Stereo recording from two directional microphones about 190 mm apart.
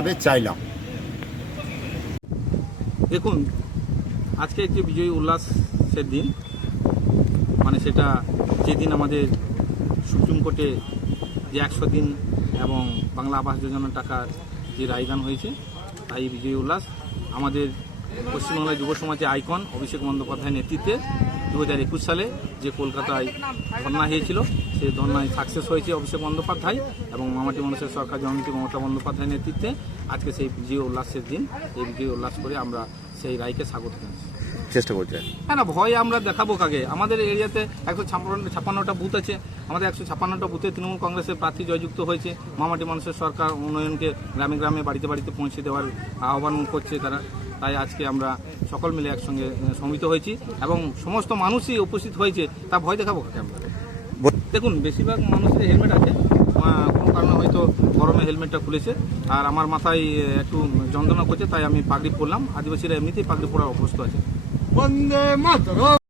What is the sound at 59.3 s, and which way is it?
Speech, centre (ahead or behind).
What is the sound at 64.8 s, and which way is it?
Speech, 10° left (ahead or behind).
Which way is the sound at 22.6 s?
25° right (ahead or behind).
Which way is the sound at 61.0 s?
30° right (ahead or behind).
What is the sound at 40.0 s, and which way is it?
Speech, 5° right (ahead or behind).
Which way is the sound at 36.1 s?
30° right (ahead or behind).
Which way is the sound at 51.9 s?
30° right (ahead or behind).